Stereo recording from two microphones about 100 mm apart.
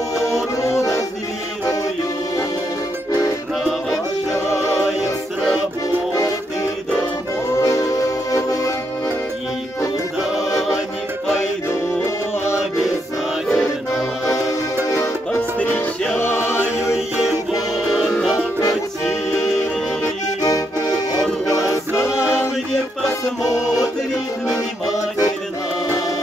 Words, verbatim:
над вірою, провожаю с работы домой. И куда ни пойду, обязательно повстречаю его на пути. Он в глаза мне посмотрит внимательно.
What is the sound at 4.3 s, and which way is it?
Music, 30° left (ahead or behind).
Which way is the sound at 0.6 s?
30° left (ahead or behind).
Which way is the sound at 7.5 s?
35° left (ahead or behind).